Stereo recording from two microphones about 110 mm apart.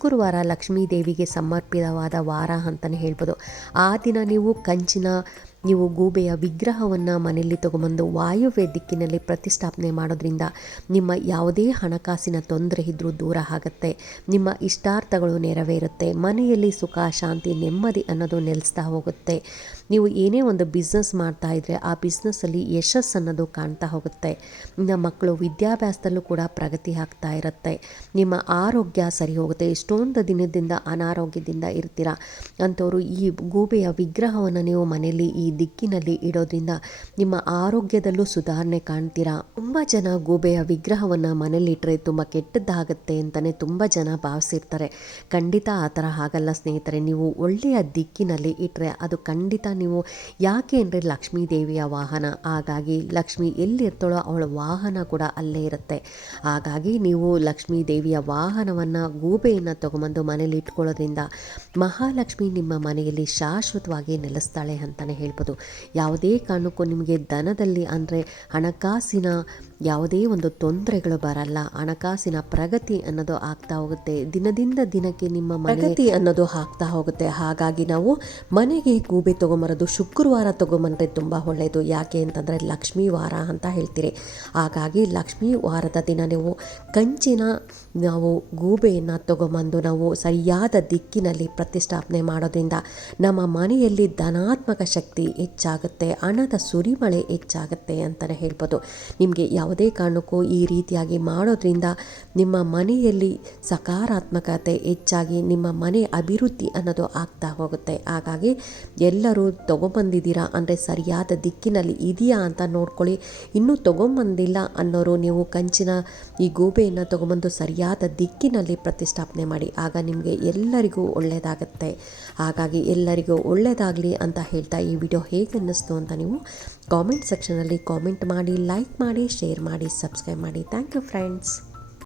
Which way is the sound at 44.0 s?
35° right (ahead or behind).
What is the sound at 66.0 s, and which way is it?
A woman's voice, 40° right (ahead or behind).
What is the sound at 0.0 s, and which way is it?
A woman's voice, 30° right (ahead or behind).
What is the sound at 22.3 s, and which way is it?
A woman's voice, 35° right (ahead or behind).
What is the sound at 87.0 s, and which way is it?
A woman's voice, 50° right (ahead or behind).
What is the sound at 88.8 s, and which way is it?
A woman's voice, 40° right (ahead or behind).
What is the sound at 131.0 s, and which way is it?
Speech, 25° right (ahead or behind).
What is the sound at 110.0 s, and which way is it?
A woman's voice, 40° right (ahead or behind).